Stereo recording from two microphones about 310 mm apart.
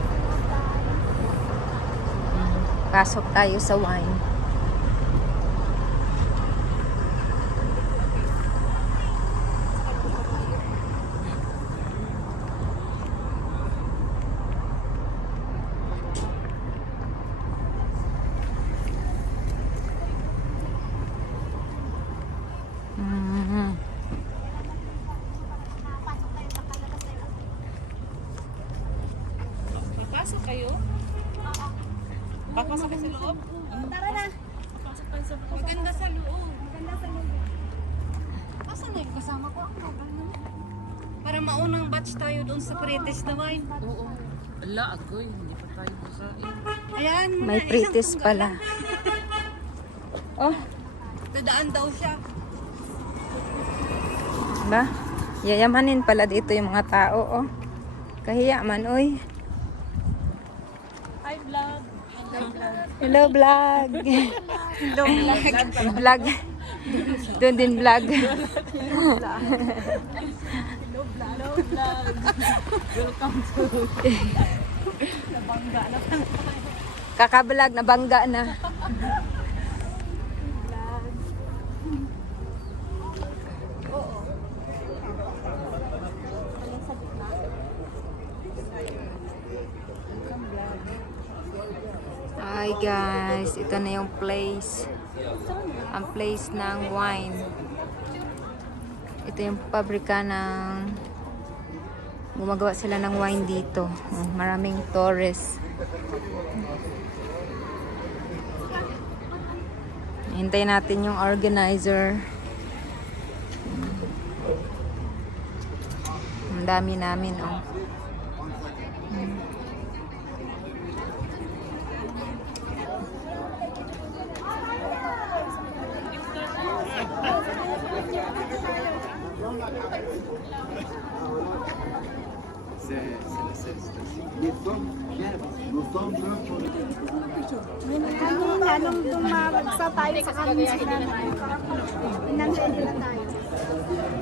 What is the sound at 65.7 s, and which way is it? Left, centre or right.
Speech, centre.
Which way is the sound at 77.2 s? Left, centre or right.
Centre.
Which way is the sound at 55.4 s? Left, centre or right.
Centre.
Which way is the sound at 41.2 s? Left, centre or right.
Right.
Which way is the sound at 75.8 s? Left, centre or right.
Left.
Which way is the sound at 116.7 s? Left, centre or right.
Centre.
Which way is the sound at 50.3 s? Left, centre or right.
Centre.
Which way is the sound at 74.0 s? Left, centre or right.
Centre.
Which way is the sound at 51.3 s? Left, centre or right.
Right.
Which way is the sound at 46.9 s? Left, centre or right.
Right.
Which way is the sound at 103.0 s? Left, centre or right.
Centre.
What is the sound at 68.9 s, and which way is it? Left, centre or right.
Speech, centre.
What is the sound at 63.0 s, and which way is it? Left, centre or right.
Speech, left.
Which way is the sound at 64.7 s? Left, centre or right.
Left.